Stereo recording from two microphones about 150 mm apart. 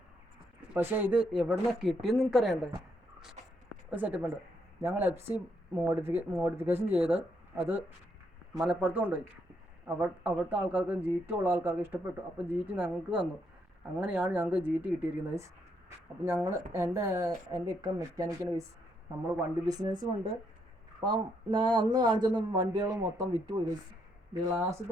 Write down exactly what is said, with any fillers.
പക്ഷേ ഇത് എവിടെ നിന്നാണ് കിട്ടിയെന്ന് നിങ്ങൾക്ക് അറിയണ്ടേ? ഒരു സെറ്റപ്പ് ഉണ്ട്. ഞങ്ങൾ എഫ് സി മോഡിഫിക്ക മോഡിഫിക്കേഷൻ ചെയ്ത് അത് മലപ്പുറത്ത് കൊണ്ടുപോയി. അവ അവിടുത്തെ ആൾക്കാർക്ക് ജി ടി ഉള്ള ആൾക്കാർക്ക് ഇഷ്ടപ്പെട്ടു. അപ്പോൾ ജി ടി ഞങ്ങൾക്ക് തന്നു. അങ്ങനെയാണ് ഞങ്ങൾക്ക് ജി ടി കിട്ടിയിരിക്കുന്നത് ഗൈസ്. അപ്പം ഞങ്ങൾ എൻ്റെ എൻ്റെ ഒക്കെ മെക്കാനിക്കൽ ഗൈസ്. നമ്മൾ വണ്ടി ബിസിനസ്സും ഉണ്ട്. അപ്പം ഞാൻ അന്ന് കാണിച്ചൊന്നും വണ്ടികൾ മൊത്തം വിറ്റ് പോയി ഗൈസ്. ഇത് ലാസ്റ്റ്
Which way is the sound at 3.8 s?
10° right (ahead or behind).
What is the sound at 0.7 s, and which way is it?
Speech, 15° right (ahead or behind).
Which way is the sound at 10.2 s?
5° right (ahead or behind).